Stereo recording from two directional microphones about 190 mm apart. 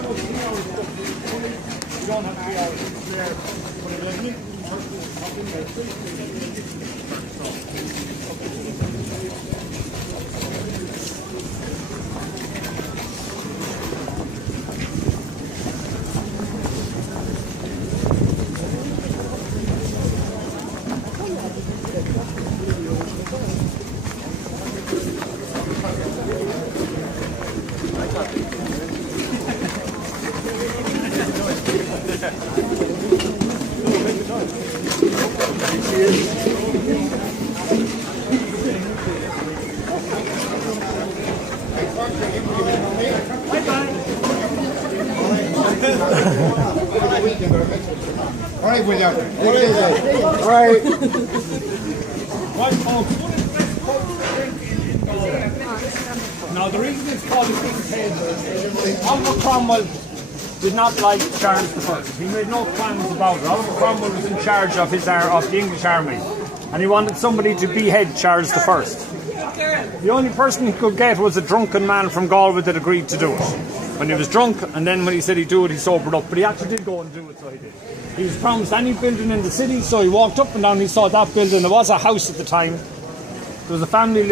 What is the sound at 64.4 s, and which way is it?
A man's voice, 10° right (ahead or behind).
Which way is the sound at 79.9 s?
30° right (ahead or behind).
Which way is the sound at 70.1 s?
15° right (ahead or behind).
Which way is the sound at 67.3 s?
15° right (ahead or behind).